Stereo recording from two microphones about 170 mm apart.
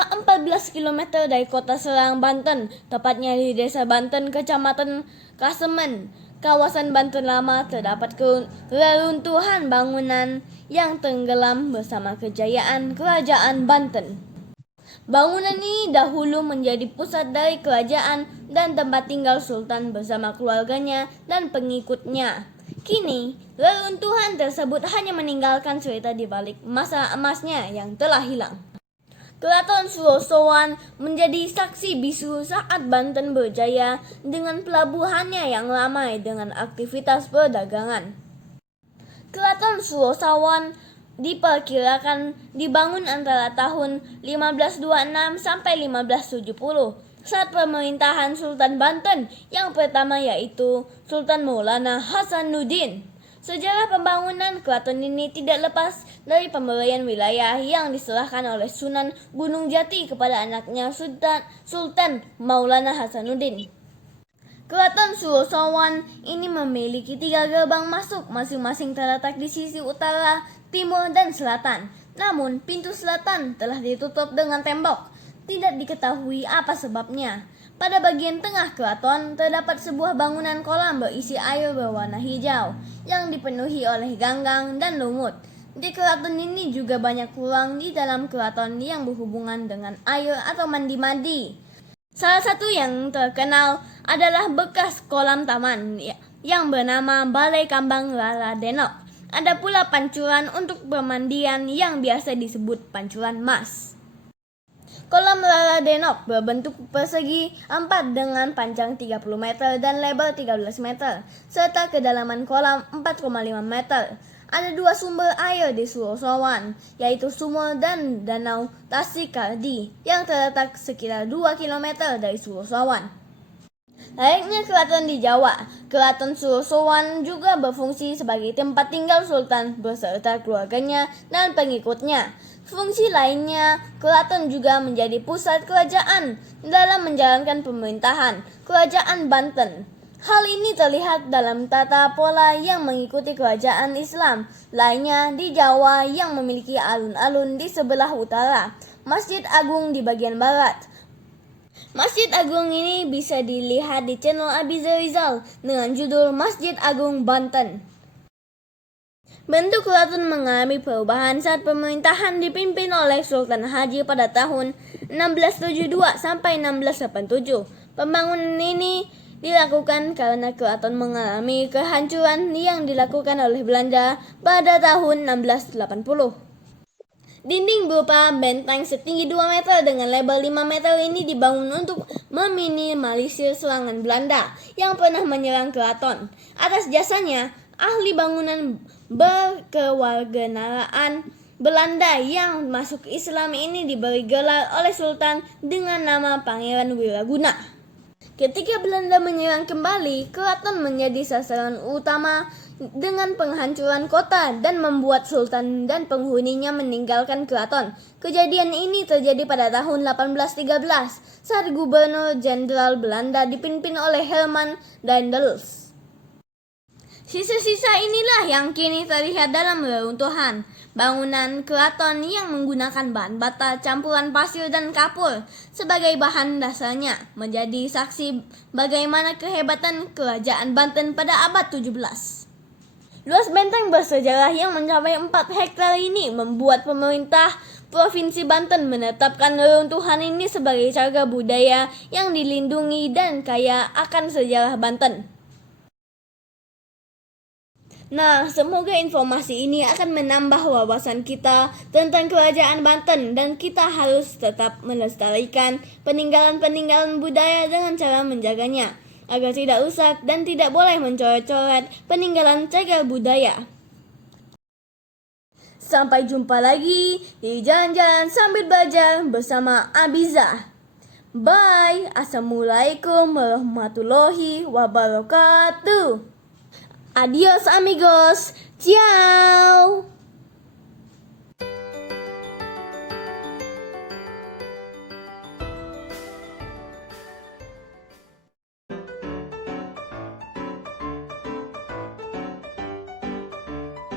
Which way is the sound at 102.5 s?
25° right (ahead or behind).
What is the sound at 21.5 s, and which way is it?
A woman's voice, 40° right (ahead or behind).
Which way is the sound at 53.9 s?
25° right (ahead or behind).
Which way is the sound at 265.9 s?
50° right (ahead or behind).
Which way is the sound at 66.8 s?
10° left (ahead or behind).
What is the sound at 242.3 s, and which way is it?
Music, 5° left (ahead or behind).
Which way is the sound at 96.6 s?
25° right (ahead or behind).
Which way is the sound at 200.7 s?
20° right (ahead or behind).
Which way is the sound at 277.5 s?
80° right.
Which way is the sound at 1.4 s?
35° right (ahead or behind).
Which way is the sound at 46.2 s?
60° right (ahead or behind).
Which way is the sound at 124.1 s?
10° right (ahead or behind).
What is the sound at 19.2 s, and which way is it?
A woman's voice, 40° right (ahead or behind).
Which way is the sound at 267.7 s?
50° right (ahead or behind).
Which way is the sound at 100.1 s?
30° right (ahead or behind).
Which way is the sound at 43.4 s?
60° right (ahead or behind).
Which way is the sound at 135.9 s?
10° right (ahead or behind).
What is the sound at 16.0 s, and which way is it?
A woman's voice, 35° right (ahead or behind).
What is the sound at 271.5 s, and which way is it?
A child's voice, 55° right (ahead or behind).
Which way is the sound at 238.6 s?
25° right (ahead or behind).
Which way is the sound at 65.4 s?
25° right (ahead or behind).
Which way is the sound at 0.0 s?
35° right (ahead or behind).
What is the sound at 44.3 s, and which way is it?
A woman's voice, 25° right (ahead or behind).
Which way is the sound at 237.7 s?
25° right (ahead or behind).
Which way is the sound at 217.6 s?
55° right (ahead or behind).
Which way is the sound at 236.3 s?
20° right (ahead or behind).